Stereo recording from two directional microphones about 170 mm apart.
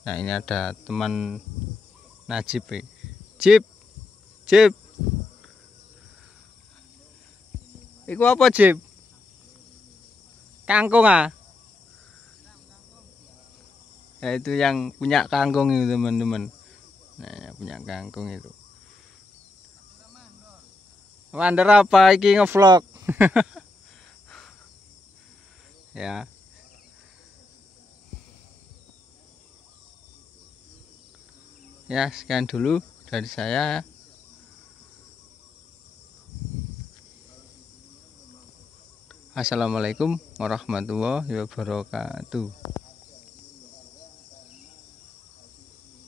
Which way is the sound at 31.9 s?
5° right (ahead or behind).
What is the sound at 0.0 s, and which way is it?
Speech, 5° left (ahead or behind).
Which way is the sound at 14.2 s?
5° left (ahead or behind).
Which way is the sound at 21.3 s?
5° right (ahead or behind).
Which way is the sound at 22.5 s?
25° right (ahead or behind).